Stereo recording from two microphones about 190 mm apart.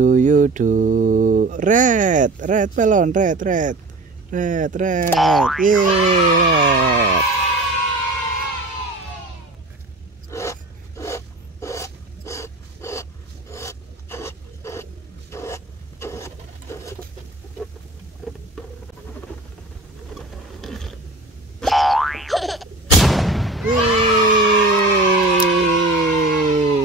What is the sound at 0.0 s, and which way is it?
Mantra, 40° right (ahead or behind).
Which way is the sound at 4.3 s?
45° right (ahead or behind).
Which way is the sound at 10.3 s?
15° left (ahead or behind).